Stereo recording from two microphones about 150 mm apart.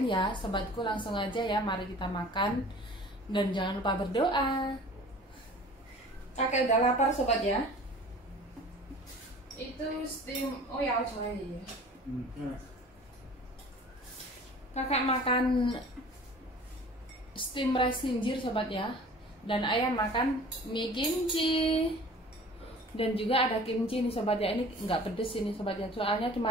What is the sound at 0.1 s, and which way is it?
A woman's voice, 30° left (ahead or behind).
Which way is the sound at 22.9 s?
40° left (ahead or behind).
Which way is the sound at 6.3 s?
50° left (ahead or behind).